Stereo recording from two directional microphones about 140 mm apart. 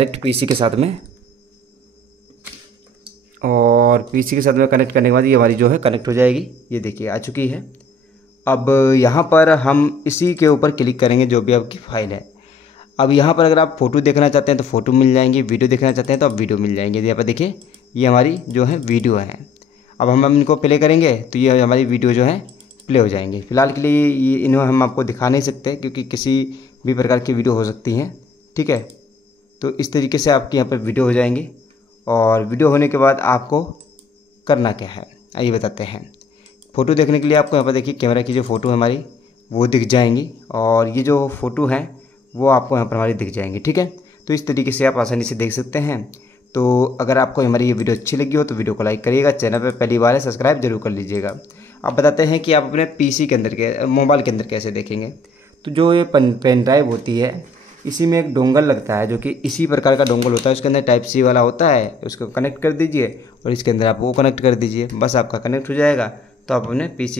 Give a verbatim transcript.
Direct PC के साथ में, और पीसी के साथ में कनेक्ट करने के बाद ये हमारी जो है कनेक्ट हो जाएगी। ये देखिए आ चुकी है। अब यहाँ पर हम इसी के ऊपर क्लिक करेंगे जो भी आपकी फ़ाइल है। अब यहाँ पर अगर आप फ़ोटो देखना चाहते हैं तो फ़ोटो मिल जाएंगी, वीडियो देखना चाहते हैं तो आप वीडियो मिल जाएंगे। यहाँ पर देखिए ये हमारी जो है वीडियो है। अब हम इनको प्ले करेंगे तो ये हमारी वीडियो जो है प्ले हो जाएंगे। फ़िलहाल के लिए ये इन्हें हम आपको दिखा नहीं सकते क्योंकि किसी भी प्रकार की वीडियो हो सकती हैं, ठीक है। तो इस तरीके से आपके यहाँ पर वीडियो हो जाएंगे। और वीडियो होने के बाद आपको करना क्या है आइए बताते हैं। फ़ोटो देखने के लिए आपको यहाँ पर देखिए कैमरा की जो फ़ोटो है हमारी वो दिख जाएंगी, और ये जो फ़ोटो हैं वो आपको यहाँ पर हमारी दिख जाएंगी, ठीक है। तो इस तरीके से आप आसानी से देख सकते हैं। तो अगर आपको हमारी ये वीडियो अच्छी लगी हो तो वीडियो को लाइक करिएगा, चैनल पर पहली बार है सब्सक्राइब जरूर कर लीजिएगा। अब बताते हैं कि आप अपने पीसी के अंदर के मोबाइल के अंदर कैसे देखेंगे। तो जो ये पेन ड्राइव होती है इसी में एक डोंगल लगता है जो कि इसी प्रकार का डोंगल होता है, उसके अंदर टाइप सी वाला होता है, उसको कनेक्ट कर दीजिए और इसके अंदर आप वो कनेक्ट कर दीजिए, बस आपका कनेक्ट हो जाएगा। तो आप अपने पीसी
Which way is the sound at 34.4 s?
35° left (ahead or behind).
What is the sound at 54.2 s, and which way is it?
Speech, 40° left (ahead or behind).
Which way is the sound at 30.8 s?
15° left (ahead or behind).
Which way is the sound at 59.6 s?
25° left (ahead or behind).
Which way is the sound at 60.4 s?
45° left (ahead or behind).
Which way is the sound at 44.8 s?
5° left (ahead or behind).